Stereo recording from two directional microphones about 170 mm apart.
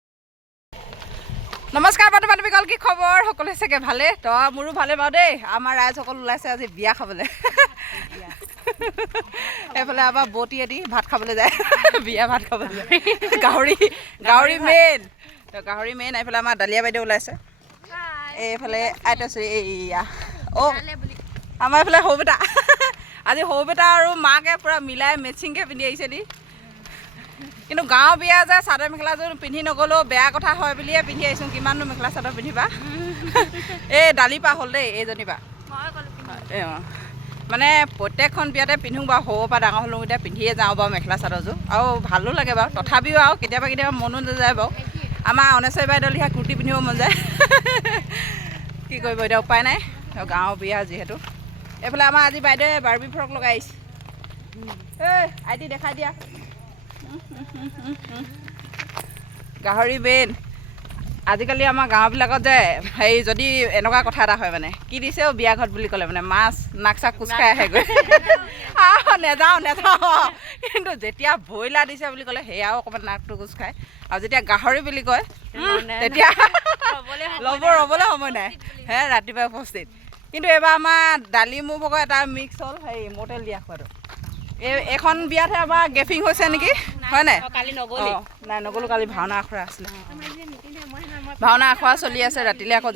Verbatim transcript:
নমস্কাৰ বন্ধু-বান্ধৱীসকল, কি খবৰ? সকলোৱে চাগে ভালে? তো মোৰো ভালে বাৰু দেই। আমাৰ ৰাইজসকল ওলাইছে আজি বিয়া খাবলৈ। এইফালে আমাৰ বৌতিয়েদি ভাত খাবলৈ যায়, বিয়া ভাত খাবলৈ যায়। গাহৰি গাহৰি মেইন তো গাহৰি মেইন এইফালে আমাৰ ডালিয়া বাইদেউ ওলাইছে। এইফালে আইতাশ্ৰী এইয়া অ' আমাৰ এইফালে সৰু বেটা। আজি সৰু বেটা আৰু মাকে পূৰা মিলাই মেচিংকৈ পিন্ধি আহিছে দি। কিন্তু গাঁৱৰ বিয়া যে চাদৰ মেখেলাযোৰ পিন্ধি নগ'লেও বেয়া কথা হয় বুলিয়ে পিন্ধি আহিছোঁ। কিমাননো মেখেলা চাদৰ পিন্ধিবা? এই দালি পা হ'ল দেই এইজনী বা এই অঁ মানে প্ৰত্যেকখন বিয়াতে পিন্ধোঁ বাৰু, সৰুৰ পৰা ডাঙৰ হ'লেও এতিয়া পিন্ধিয়ে যাওঁ বাৰু মেখেলা চাদৰযোৰ, আৰু ভালো লাগে বাৰু। তথাপিও আৰু কেতিয়াবা কেতিয়াবা মনো নাযায় বাৰু। আমাৰ অনেশ্বৰী বাইদেউ লিখা কুৰ্তি পিন্ধিব মন যায়। কি কৰিব এতিয়া, উপায় নাই, গাঁৱৰ বিয়া যিহেতু। এইফালে আমাৰ আজি বাইদেৱে বাৰ্বি ফ্ৰক লগাই আহিছে। এই আইটি দেখাই দিয়া। গাহৰি মেইন। আজিকালি আমাৰ গাঁওবিলাকত যে হেৰি যদি এনেকুৱা কথা এটা হয় মানে, কি দিছে অ' বিয়া ঘৰত বুলি ক'লে মানে মাছ নাক চাক কোচ খাই আহেগৈ। নেযাওঁ নেযাওঁ, কিন্তু যেতিয়া ব্ৰইলাৰ দিছে বুলি ক'লে সেয়াও অকণমান নাকটো কোচ খায়। আৰু যেতিয়া গাহৰি বুলি কয় তেতিয়া ল'ব ৰ'বলৈ সময় নাই, হে ৰাতিপুৱাই উপস্থিত। কিন্তু এইবাৰ আমাৰ দালি মোৰ ভাগৰ এটা মিক্স হ'ল হেৰি মটেল দিয়া খোৱাটো। এই এখন বিয়াতহে আমাৰ গেফিং হৈছে নেকি, হয় নাই? নাই নগ'লোঁ, কালি ভাওনা আখৰা আছিলে। ভাওনা আখৰা চলি আছে, ৰাতিলৈ আকৌ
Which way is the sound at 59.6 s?
20° right (ahead or behind).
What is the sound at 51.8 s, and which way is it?
Speech, 15° right (ahead or behind).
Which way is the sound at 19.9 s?
10° right (ahead or behind).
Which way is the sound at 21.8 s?
10° right (ahead or behind).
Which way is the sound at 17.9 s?
15° left (ahead or behind).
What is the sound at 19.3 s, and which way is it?
Speech, 25° right (ahead or behind).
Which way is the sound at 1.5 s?
5° right (ahead or behind).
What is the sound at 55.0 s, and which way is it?
Speech, 40° right (ahead or behind).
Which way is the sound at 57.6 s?
35° right (ahead or behind).